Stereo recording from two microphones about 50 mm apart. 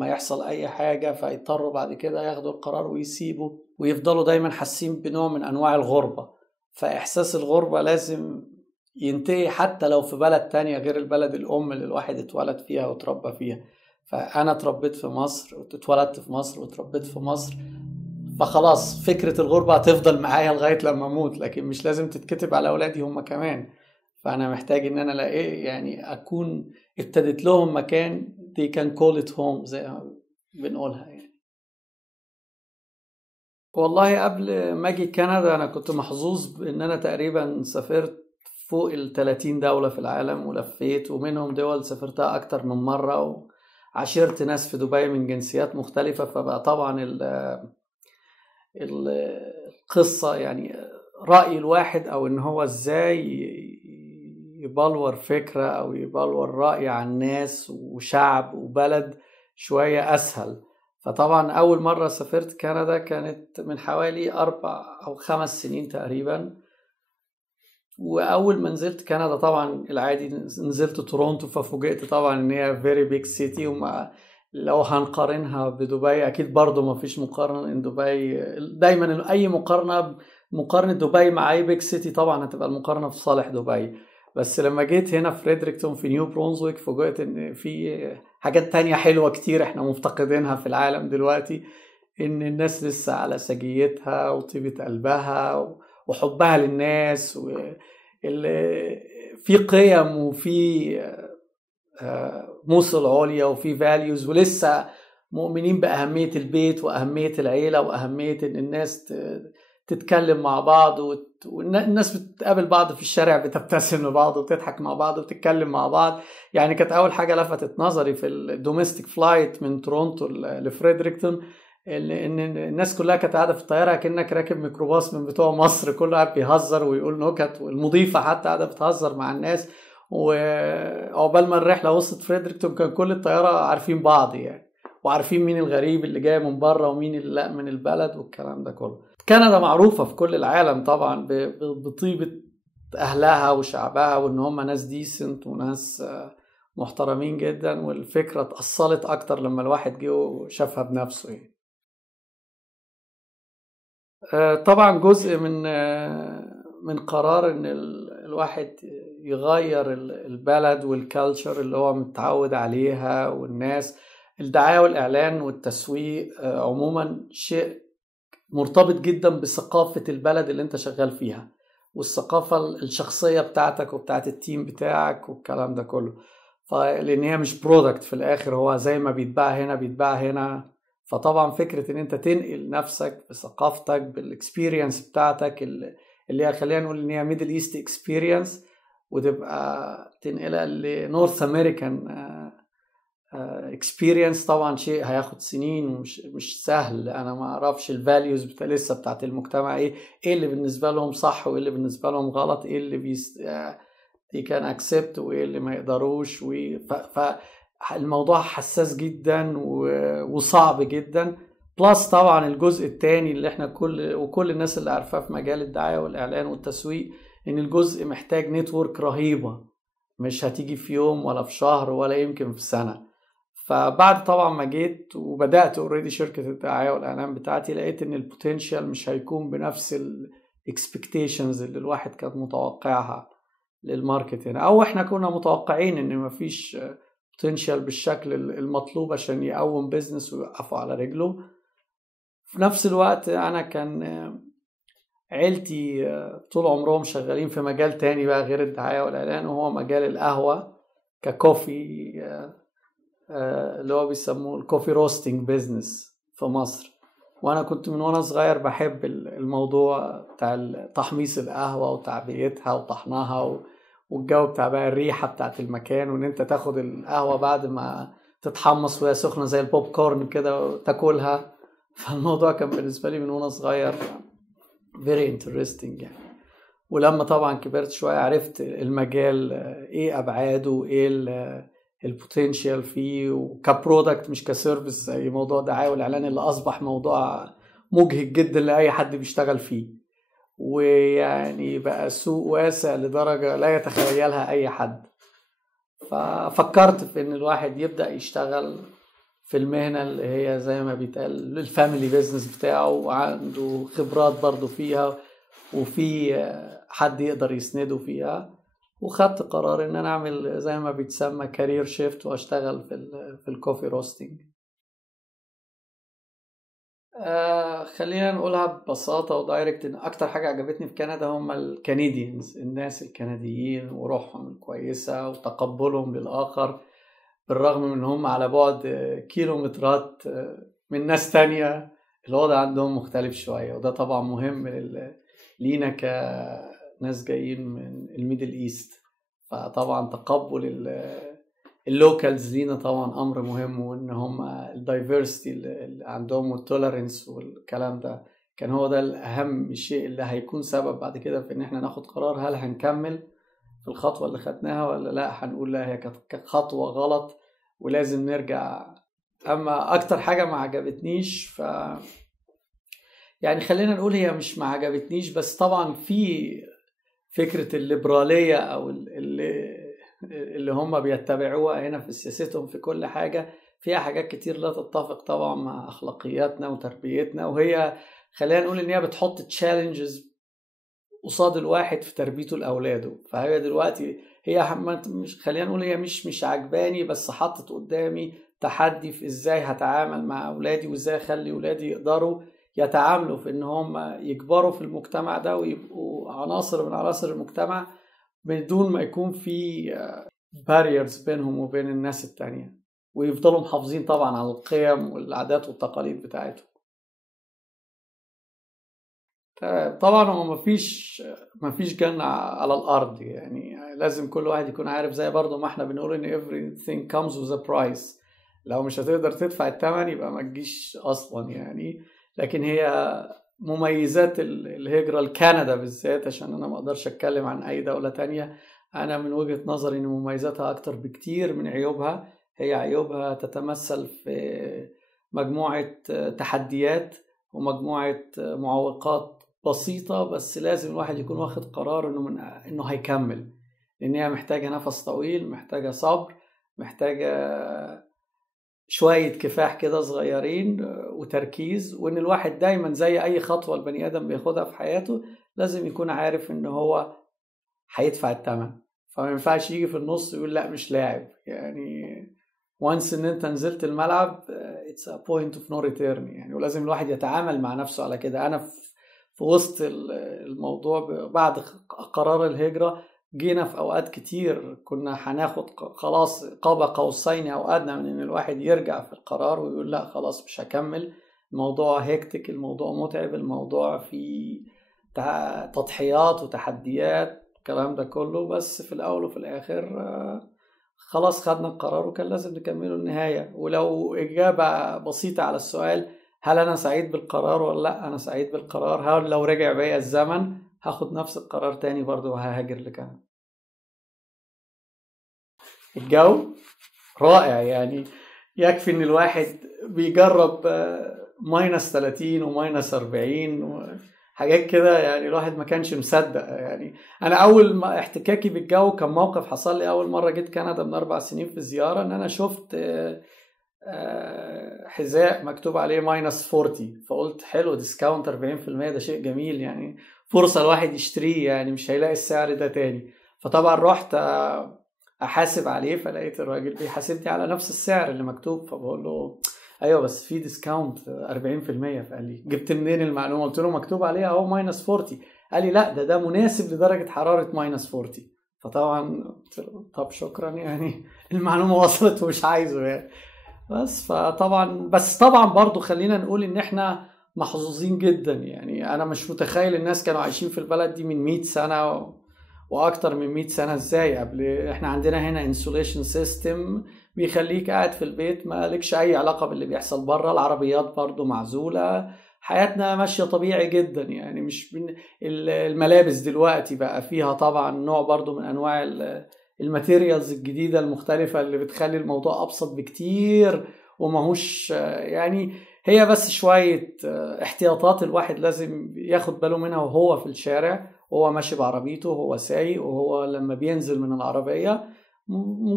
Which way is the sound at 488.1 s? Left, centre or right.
Centre.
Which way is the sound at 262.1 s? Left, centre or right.
Right.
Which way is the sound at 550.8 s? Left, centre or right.
Right.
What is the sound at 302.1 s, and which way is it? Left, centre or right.
Speech, right.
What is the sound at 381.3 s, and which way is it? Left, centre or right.
Speech, right.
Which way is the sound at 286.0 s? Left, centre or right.
Right.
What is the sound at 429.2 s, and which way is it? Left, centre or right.
Speech, right.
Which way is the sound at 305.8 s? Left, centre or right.
Right.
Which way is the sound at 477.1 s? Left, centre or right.
Right.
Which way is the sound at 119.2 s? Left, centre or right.
Right.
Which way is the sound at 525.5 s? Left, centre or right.
Right.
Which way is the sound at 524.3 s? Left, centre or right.
Right.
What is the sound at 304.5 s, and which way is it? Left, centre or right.
A man's voice, centre.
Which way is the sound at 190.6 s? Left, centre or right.
Right.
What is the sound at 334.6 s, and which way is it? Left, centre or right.
Speech, centre.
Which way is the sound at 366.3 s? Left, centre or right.
Right.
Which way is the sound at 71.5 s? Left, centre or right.
Right.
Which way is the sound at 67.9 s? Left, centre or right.
Right.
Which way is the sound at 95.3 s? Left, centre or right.
Right.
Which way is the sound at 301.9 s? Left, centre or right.
Centre.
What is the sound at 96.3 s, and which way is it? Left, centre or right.
Speech, right.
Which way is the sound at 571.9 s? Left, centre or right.
Right.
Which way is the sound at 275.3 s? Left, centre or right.
Right.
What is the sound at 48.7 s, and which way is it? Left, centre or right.
Speech, right.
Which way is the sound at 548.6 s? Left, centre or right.
Right.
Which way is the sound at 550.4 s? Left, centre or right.
Centre.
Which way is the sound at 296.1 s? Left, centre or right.
Right.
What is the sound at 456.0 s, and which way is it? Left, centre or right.
Speech, right.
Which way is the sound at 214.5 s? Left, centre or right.
Right.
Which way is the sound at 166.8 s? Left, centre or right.
Centre.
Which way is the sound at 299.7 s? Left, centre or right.
Right.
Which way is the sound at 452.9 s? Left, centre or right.
Right.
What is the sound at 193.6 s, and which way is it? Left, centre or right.
Speech, right.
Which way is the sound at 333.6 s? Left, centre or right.
Centre.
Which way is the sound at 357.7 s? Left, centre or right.
Right.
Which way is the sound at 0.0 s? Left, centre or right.
Centre.